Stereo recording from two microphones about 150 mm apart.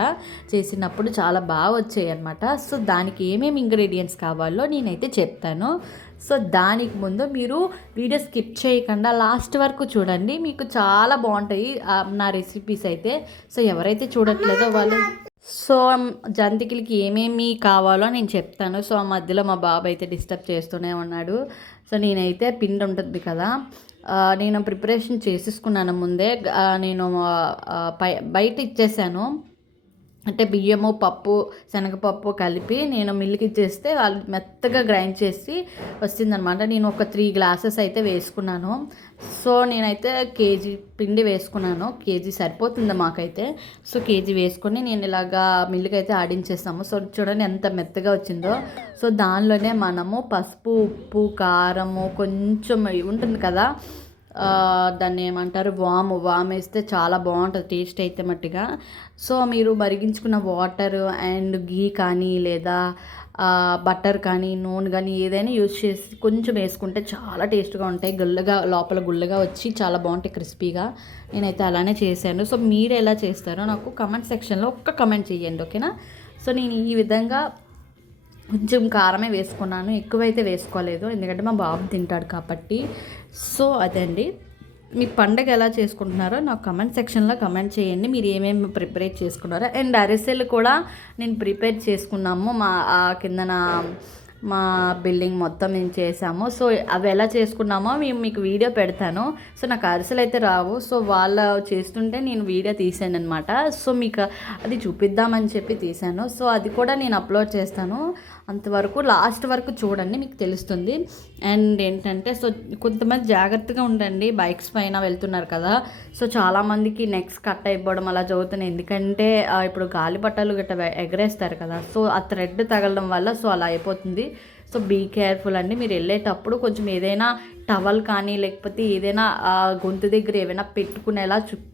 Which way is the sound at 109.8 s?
25° left (ahead or behind).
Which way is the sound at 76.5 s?
15° left (ahead or behind).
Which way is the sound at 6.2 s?
15° left (ahead or behind).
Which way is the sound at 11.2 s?
15° left (ahead or behind).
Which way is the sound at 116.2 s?
15° left (ahead or behind).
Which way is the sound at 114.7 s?
30° left (ahead or behind).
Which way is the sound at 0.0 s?
30° left (ahead or behind).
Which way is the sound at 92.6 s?
15° left (ahead or behind).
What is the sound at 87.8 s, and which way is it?
A woman's voice, 40° left (ahead or behind).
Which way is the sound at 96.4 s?
5° left (ahead or behind).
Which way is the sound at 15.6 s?
15° left (ahead or behind).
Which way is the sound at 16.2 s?
25° left (ahead or behind).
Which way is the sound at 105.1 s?
20° left (ahead or behind).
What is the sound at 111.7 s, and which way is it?
A woman's voice, 45° left (ahead or behind).